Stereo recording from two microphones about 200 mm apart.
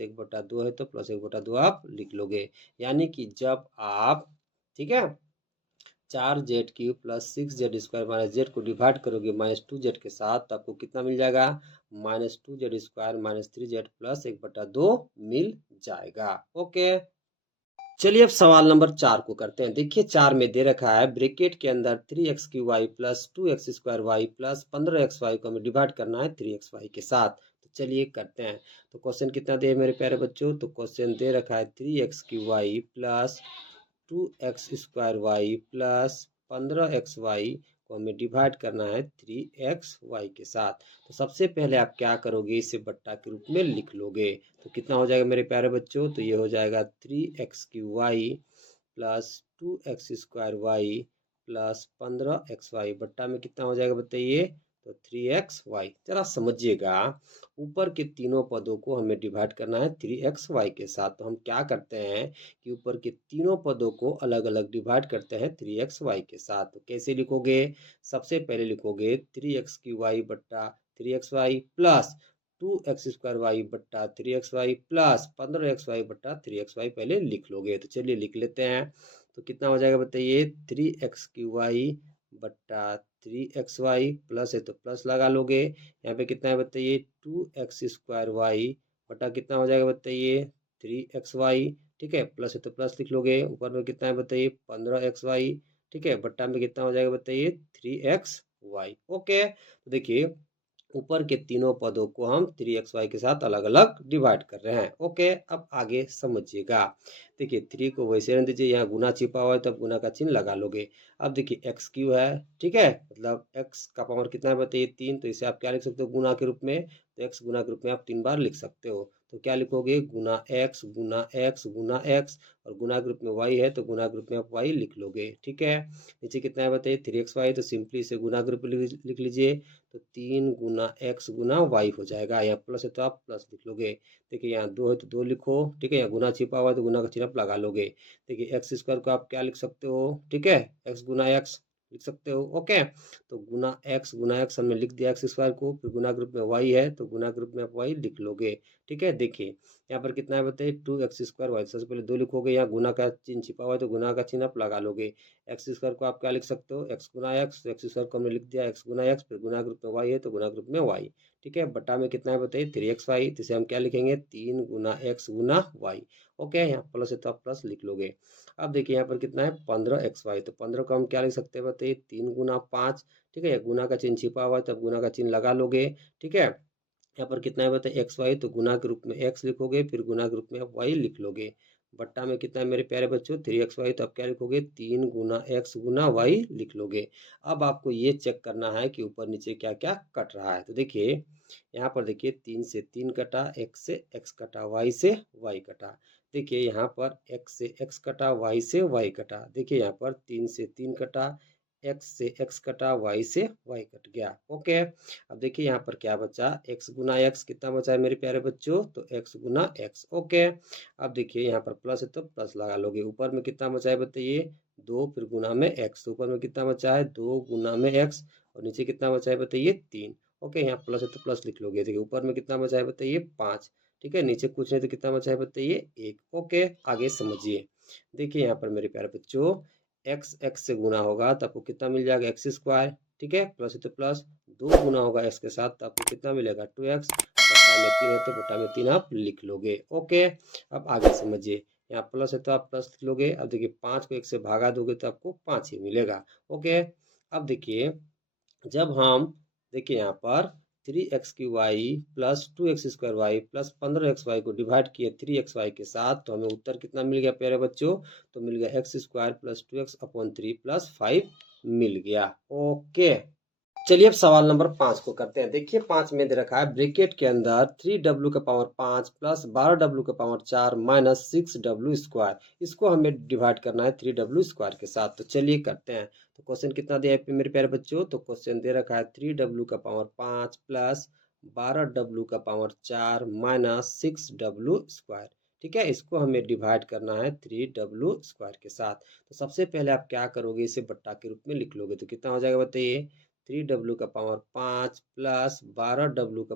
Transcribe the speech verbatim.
एक बटा दो है तो प्लस एक बटा दो आप लिख लोगे। यानी कि जब आप, ठीक है, चार Z cube plus six Z square minus Z को डिवाइड करोगे माइनस टू जेड के साथ तो आपको कितना मिल जाएगा, minus two Z square minus three Z plus एक बटा दो मिल जाएगा। ओके, चलिए अब सवाल नंबर चार को करते हैं। देखिए चार में दे रखा है ब्रैकेट के अंदर three x Q Y plus two x square Y plus पंद्रह एक्स वाई को हमें डिवाइड करना है थ्री एक्स वाई के साथ। तो चलिए करते हैं। तो क्वेश्चन कितना दे मेरे प्यारे बच्चों, तो क्वेश्चन दे रखा है three x Q Y plus two x square Y plus पंद्रह एक्स वाई को हमें डिवाइड करना है थ्री एक्स वाई के साथ। तो सबसे पहले आप क्या करोगे, इसे बट्टा के रूप में लिख लोगे। तो कितना हो जाएगा मेरे प्यारे बच्चों, तो ये हो जाएगा three x Q Y plus two x square Y plus पंद्रह एक्स वाई बट्टा में कितना हो जाएगा बताइए, तो थ्री एक्स वाई। जरा समझिएगा, ऊपर के तीनों पदों को हमें डिवाइड करना है थ्री एक्स वाई के साथ। तो हम क्या करते हैं कि ऊपर के तीनों पदों को अलग अलग डिवाइड करते हैं थ्री एक्स वाई के साथ। तो कैसे लिखोगे, सबसे पहले लिखोगे थ्री एक्स क्यू वाई बट्टा three x Y plus two x square Y बट्टा थ्री एक्स वाई प्लस पंद्रह एक्स वाई बट्टा थ्री एक्स वाई पहले लिख लोगे। तो चलिए लिख लेते हैं। तो कितना हो जाएगा बताइए, थ्री एक्स क्यू वाई बट्टा थ्री एक्स वाई प्लस है तो प्लस लगा लोगे। यहाँ पे कितना है बताइए, टू एक्स स्क्वायर वाई बटा कितना हो जाएगा बताइए, थ्री एक्स वाई, ठीक है, प्लस है तो प्लस लिख लोगे। ऊपर में कितना है बताइए, पंद्रह एक्स वाई, ठीक है, बट्टा में कितना हो जाएगा बताइए, थ्री एक्स वाई। ओके, तो देखिए ऊपर के तीनों पदों को हम थ्री एक्स वाई के साथ अलग अलग डिवाइड कर रहे हैं। ओके, अब आगे समझिएगा। देखिए थ्री को वैसे रहने दीजिए, यहाँ गुना छिपा हुआ है तब गुना का चिन्ह लगा लोगे। अब देखिए एक्स क्यू है, ठीक है, मतलब एक्स का पावर कितना है बताइए, तीन। तो इसे आप क्या लिख सकते हो, गुना के रूप में। तो एक्स गुना के रूप में आप तीन बार लिख सकते हो। तो क्या लिखोगे, गुना एक्स गुना एक्स गुना एक्स, और गुना के रूप में वाई है तो गुना के रूप में आप वाई लिख लोगे। ठीक है, नीचे कितना है बताइए, थ्री एक्स वाई। तो सिंपली इसे गुना के रूप में लिख लीजिए। तो तीन गुना एक्स गुना वाई हो जाएगा। यहाँ प्लस है तो आप प्लस लिख लोगे। देखिए यहाँ दो है तो दो लिखो, ठीक है, यहाँ गुना छिपा हुआ है तो गुना का चिन्ह लगा लोगे। देखिए एक्स स्क्वायर को आप क्या लिख सकते हो, ठीक है, एक्स गुना एक्स लिख सकते हो। ओके, तो गुना एक्स गुना एक्स हमने लिख दिया एक्स स्क्वायर को, फिर गुना के रूप में वाई है तो गुना के रूप में आप वाई लिख लोगे। ठीक है, देखिए यहाँ पर कितना है बताइए, टू एक्स स्क्वायर वाई। सबसे पहले दो लिखोगे, यहाँ गुना का चिन्ह छिपा हुआ है तो गुना का चिन्ह आप लगा लोगे। एक्स स्क्वायर को आप क्या लिख सकते हो, एक्स गुना एक्स। तो एक्स स्क्वायर को हमने लिख दिया एक्स गुना एक्स, फिर गुना के रूप में वाई है तो गुना के रूप में वाई। ठीक है, बटा में कितना है बताइए, थ्री एक्स वाई। तो इसे हम क्या लिखेंगे, तीन गुना एक्स गुना वाई। ओके, यहाँ प्लस है तो आप प्लस लिख लोगे। अब देखिए यहाँ पर कितना है, पंद्रह एक्स वाई। तो पंद्रह को हम क्या लिख सकते हैं बताइए, तीन गुना पाँच। ठीक है, गुना का चिन्ह छिपा हुआ है तब गुना का चिन्ह लगा लोगे। ठीक है, यहाँ पर कितना है बताइए, एक्स वाई। तो गुना के रूप में एक्स लिखोगे, फिर गुना के रूप में आप वाई लिख लोगे। बट्टा में कितना है मेरे प्यारे बच्चों, थ्री एक्स वाई। तो आप क्या लिखोगे, तीन गुना एक्स गुना वाई लिख लोगे। अब आपको ये चेक करना है कि ऊपर नीचे क्या क्या कट रहा है। तो देखिए यहाँ पर देखिए, तीन से तीन कटा, एक्स से एक्स कटा, वाई से वाई कटा। देखिए यहाँ पर एक्स से एक्स कटा, वाई से वाई कटा। देखिए यहाँ पर तीन से तीन कटा, एक्स से एक्स कटा, वाई से वाई कट गया। ओके, अब देखिए यहाँ पर क्या बचा, एक्स गुना एक्स। कितना बचा है मेरे प्यारे बच्चों, तो एक्स गुना एक्स। ओके, अब देखिए यहाँ पर प्लस है तो प्लस लगा लोगे। ऊपर में कितना बचा है बताइए, दो, फिर गुना में एक्स। ऊपर में कितना बचा है, दो गुना में एक्स, और नीचे कितना बचा है बताइए, तीन। ओके, यहाँ प्लस है तो प्लस लिख लोगे। देखिए ऊपर में कितना बचा है बताइए, पाँच। ठीक है, नीचे कुछ नहीं तो कितना बचा है बताइए, एक। ओके, आगे समझिए। देखिए यहाँ पर मेरे प्यारे बच्चों, एक्स एक्स से गुना होगा तो आपको कितना मिल जाएगा, एक्स स्क्वायर। ठीक है, प्लस है तो प्लस, दो गुना होगा एक्स के साथ तो आपको कितना मिलेगा, टू एक्स। बट्टा में तीन है तो बट्टा में तीन आप लिख लोगे। ओके, अब आगे समझिए। यहाँ प्लस है तो आप प्लस लिख लोगे। अब देखिए पाँच को एक से भागा दोगे तो आपको पाँच ही मिलेगा। ओके, अब देखिए जब हम देखिए यहाँ पर three x Q Y plus two x square Y plus पंद्रह एक्स वाई को डिवाइड किए थ्री एक्स वाई के साथ, तो हमें उत्तर कितना मिल गया प्यारे बच्चों, तो मिल गया x square plus two x upon three plus five मिल गया। ओके, चलिए अब सवाल नंबर पाँच को करते हैं। देखिए पाँच में दे रखा है ब्रैकेट के अंदर थ्री डब्ल्यू का पावर पाँच प्लस बारह डब्ल्यू का पावर चार माइनस सिक्स डब्ल्यू स्क्वायर, इसको हमें डिवाइड करना है थ्री डब्ल्यू स्क्वायर के साथ। तो चलिए करते हैं। तो क्वेश्चन कितना दिया है मेरे प्यारे बच्चों, तो क्वेश्चन दे रखा है थ्री डब्ल्यू का पावर पाँच प्लस बारह डब्ल्यू का पावर चार माइनस सिक्स डब्ल्यू स्क्वायर। ठीक है, इसको हमें डिवाइड करना है थ्री डब्ल्यू स्क्वायर के साथ। तो सबसे पहले आप क्या करोगे, इसे बट्टा के रूप में लिख लोगे। तो कितना हो जाएगा बताइए, थ्री डब्ल्यू का पावर पाँच प्लस बारह डब्ल्यू का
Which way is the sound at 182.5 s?
40° right (ahead or behind).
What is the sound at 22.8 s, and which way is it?
Speech, 25° right (ahead or behind).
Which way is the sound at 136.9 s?
35° right (ahead or behind).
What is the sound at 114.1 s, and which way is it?
Speech, 35° right (ahead or behind).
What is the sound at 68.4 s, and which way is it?
Speech, 35° right (ahead or behind).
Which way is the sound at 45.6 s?
40° right (ahead or behind).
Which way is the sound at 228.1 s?
35° right (ahead or behind).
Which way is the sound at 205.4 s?
40° right (ahead or behind).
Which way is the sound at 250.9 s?
35° right (ahead or behind).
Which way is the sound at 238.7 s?
35° right (ahead or behind).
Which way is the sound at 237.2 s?
Centre (ahead or behind).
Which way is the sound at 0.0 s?
40° right (ahead or behind).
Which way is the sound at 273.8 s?
30° right (ahead or behind).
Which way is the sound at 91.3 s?
35° right (ahead or behind).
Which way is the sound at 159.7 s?
35° right (ahead or behind).